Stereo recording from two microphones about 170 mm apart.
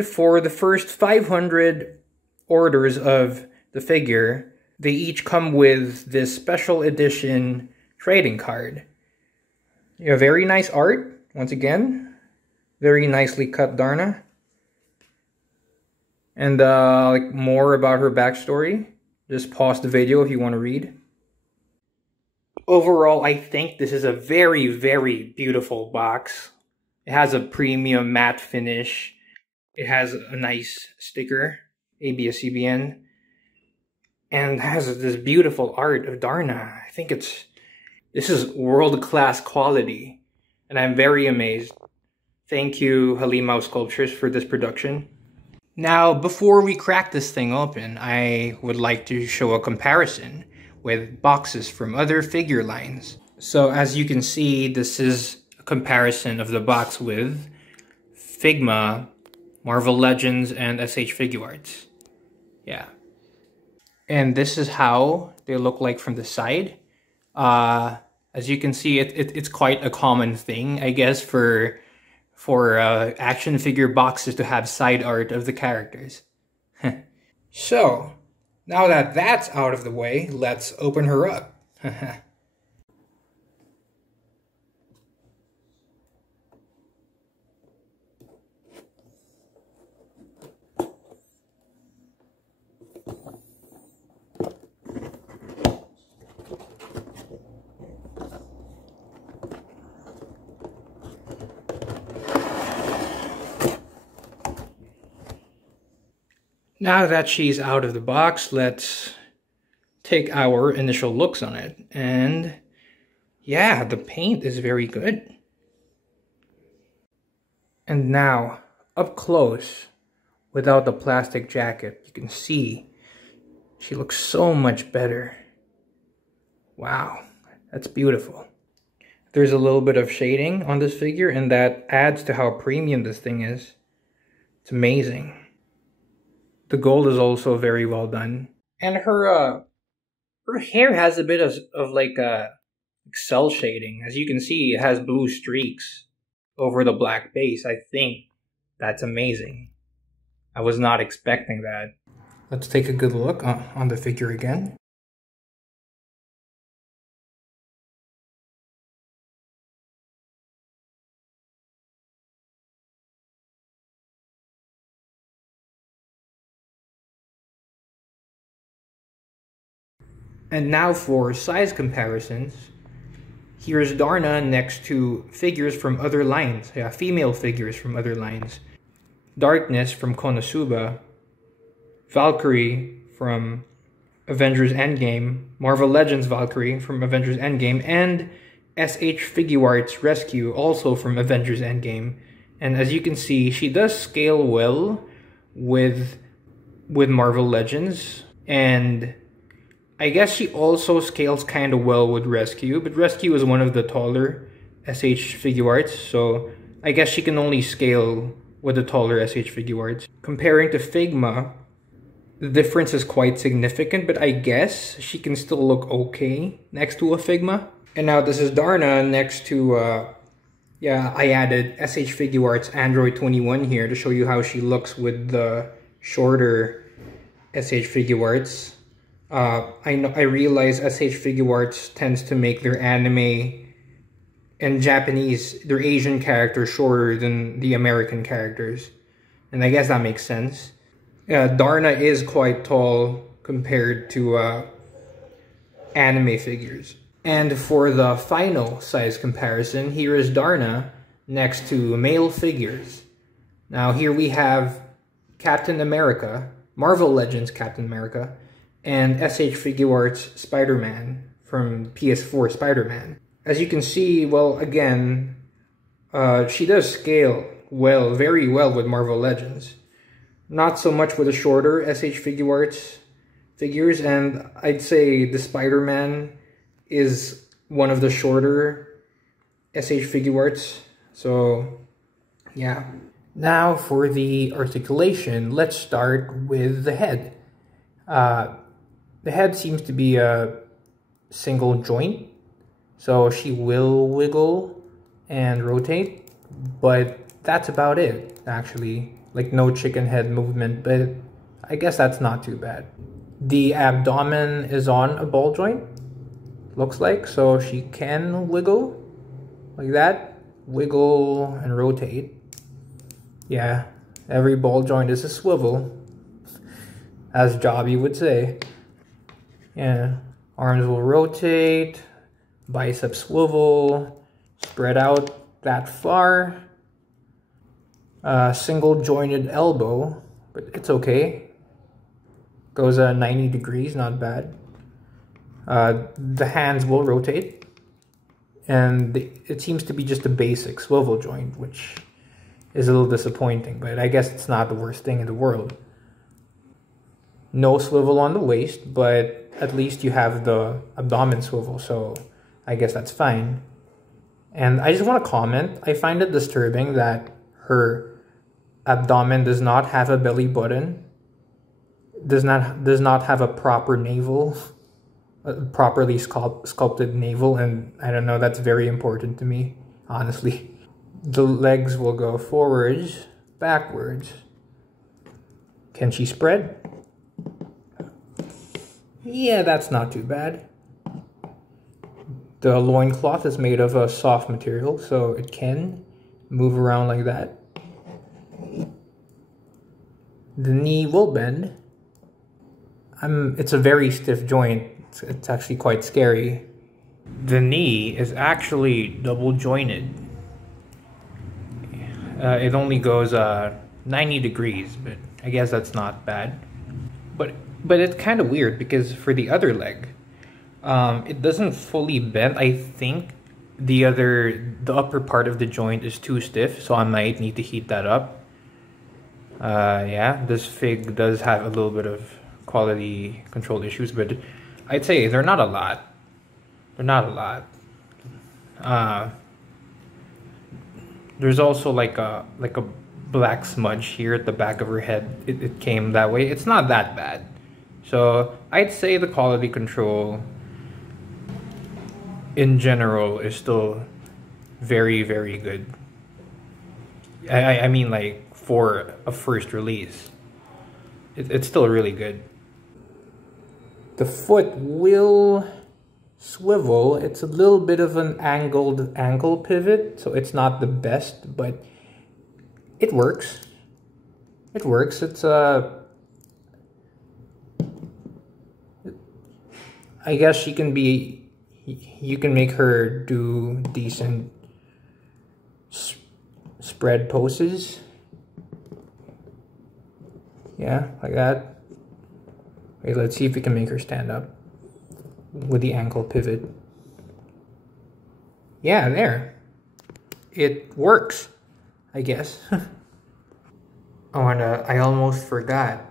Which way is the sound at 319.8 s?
Centre (ahead or behind).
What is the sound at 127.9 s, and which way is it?
Speech, 15° left (ahead or behind).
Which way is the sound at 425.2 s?
Centre (ahead or behind).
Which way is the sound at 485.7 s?
5° right (ahead or behind).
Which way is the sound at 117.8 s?
10° left (ahead or behind).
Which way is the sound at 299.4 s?
10° right (ahead or behind).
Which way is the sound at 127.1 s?
15° left (ahead or behind).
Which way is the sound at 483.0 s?
5° right (ahead or behind).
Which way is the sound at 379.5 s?
5° right (ahead or behind).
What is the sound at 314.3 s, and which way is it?
Speech, 5° right (ahead or behind).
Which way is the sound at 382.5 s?
5° right (ahead or behind).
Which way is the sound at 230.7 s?
5° right (ahead or behind).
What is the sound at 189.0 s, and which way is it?
Speech, 10° left (ahead or behind).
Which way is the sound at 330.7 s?
Centre (ahead or behind).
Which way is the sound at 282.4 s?
20° left (ahead or behind).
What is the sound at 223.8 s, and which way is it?
Speech, 15° left (ahead or behind).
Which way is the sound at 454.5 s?
10° right (ahead or behind).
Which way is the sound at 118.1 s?
10° left (ahead or behind).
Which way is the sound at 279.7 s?
15° left (ahead or behind).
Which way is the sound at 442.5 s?
Centre (ahead or behind).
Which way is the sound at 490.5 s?
5° right (ahead or behind).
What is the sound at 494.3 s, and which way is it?
Speech, centre (ahead or behind).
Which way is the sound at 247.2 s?
20° left (ahead or behind).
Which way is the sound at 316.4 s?
Centre (ahead or behind).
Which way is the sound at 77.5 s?
5° left (ahead or behind).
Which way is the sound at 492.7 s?
5° right (ahead or behind).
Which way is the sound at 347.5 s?
Centre (ahead or behind).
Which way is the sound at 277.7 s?
15° left (ahead or behind).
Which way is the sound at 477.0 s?
15° right (ahead or behind).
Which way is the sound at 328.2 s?
Centre (ahead or behind).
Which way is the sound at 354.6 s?
5° right (ahead or behind).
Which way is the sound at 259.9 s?
15° left (ahead or behind).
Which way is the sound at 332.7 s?
Centre (ahead or behind).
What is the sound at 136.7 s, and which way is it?
Speech, centre (ahead or behind).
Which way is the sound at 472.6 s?
Centre (ahead or behind).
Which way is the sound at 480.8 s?
Centre (ahead or behind).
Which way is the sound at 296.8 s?
10° right (ahead or behind).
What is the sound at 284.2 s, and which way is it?
Speech, 5° right (ahead or behind).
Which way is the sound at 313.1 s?
Centre (ahead or behind).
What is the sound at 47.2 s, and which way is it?
Speech, centre (ahead or behind).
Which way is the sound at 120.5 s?
10° left (ahead or behind).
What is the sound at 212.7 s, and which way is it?
Speech, 5° left (ahead or behind).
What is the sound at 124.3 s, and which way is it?
Speech, 15° left (ahead or behind).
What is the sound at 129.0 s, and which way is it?
Speech, 5° right (ahead or behind).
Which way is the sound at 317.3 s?
Centre (ahead or behind).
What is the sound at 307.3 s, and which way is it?
Speech, 5° right (ahead or behind).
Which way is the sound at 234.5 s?
5° right (ahead or behind).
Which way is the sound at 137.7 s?
15° left (ahead or behind).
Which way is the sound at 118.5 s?
20° left (ahead or behind).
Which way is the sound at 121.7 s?
25° left (ahead or behind).